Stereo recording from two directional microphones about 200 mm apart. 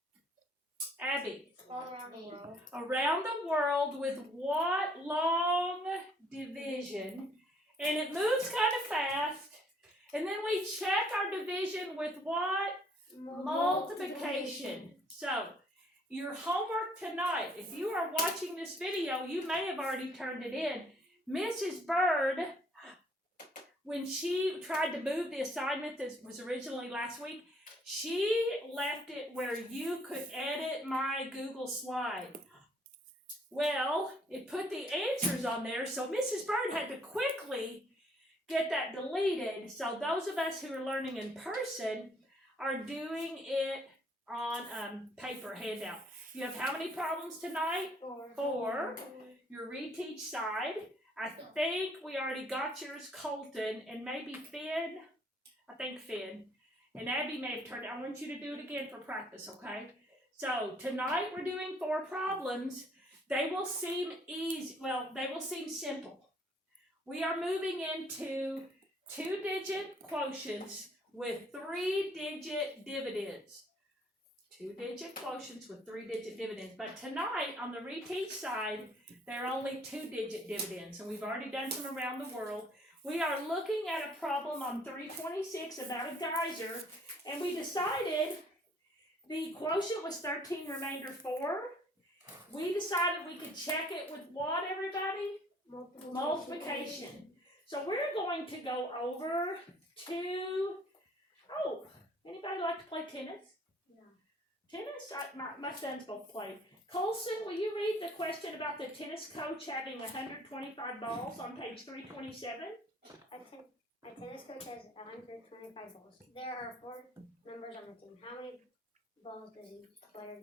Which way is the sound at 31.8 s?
Centre (ahead or behind).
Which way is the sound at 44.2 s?
5° right (ahead or behind).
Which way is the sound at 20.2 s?
Centre (ahead or behind).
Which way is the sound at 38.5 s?
Centre (ahead or behind).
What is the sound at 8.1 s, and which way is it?
A woman's voice, centre (ahead or behind).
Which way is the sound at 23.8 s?
5° right (ahead or behind).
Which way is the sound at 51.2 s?
Centre (ahead or behind).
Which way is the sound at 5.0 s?
5° right (ahead or behind).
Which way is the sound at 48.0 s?
20° left (ahead or behind).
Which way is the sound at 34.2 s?
Centre (ahead or behind).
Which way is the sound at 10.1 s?
5° right (ahead or behind).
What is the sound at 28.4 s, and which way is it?
A woman's voice, centre (ahead or behind).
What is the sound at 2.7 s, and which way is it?
A woman's voice, 10° right (ahead or behind).